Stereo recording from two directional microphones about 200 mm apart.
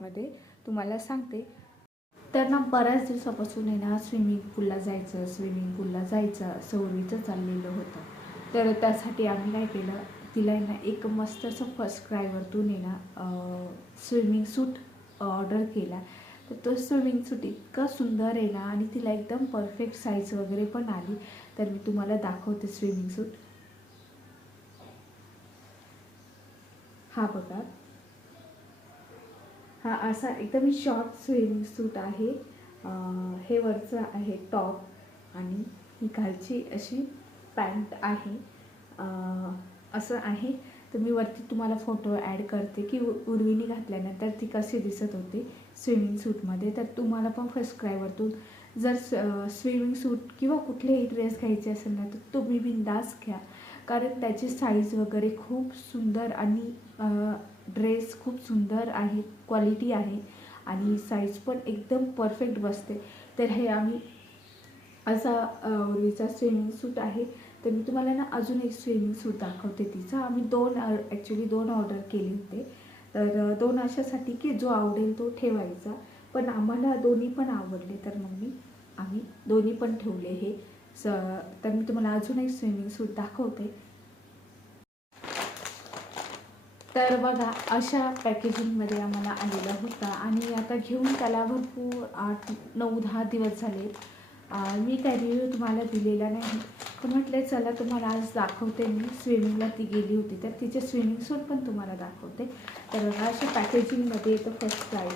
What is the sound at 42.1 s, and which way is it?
Speech, 15° left (ahead or behind).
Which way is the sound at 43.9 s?
15° left (ahead or behind).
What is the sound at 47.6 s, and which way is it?
Speech, 15° left (ahead or behind).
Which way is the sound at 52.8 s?
15° left (ahead or behind).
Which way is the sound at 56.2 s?
15° left (ahead or behind).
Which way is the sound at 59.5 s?
15° left (ahead or behind).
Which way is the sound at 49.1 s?
15° left (ahead or behind).